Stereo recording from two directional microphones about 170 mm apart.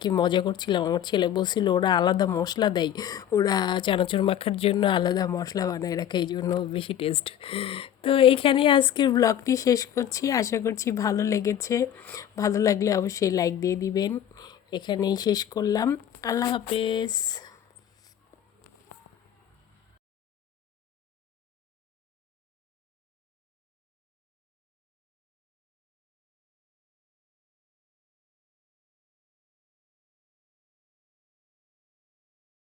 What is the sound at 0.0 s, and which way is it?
Speech, 25° left (ahead or behind).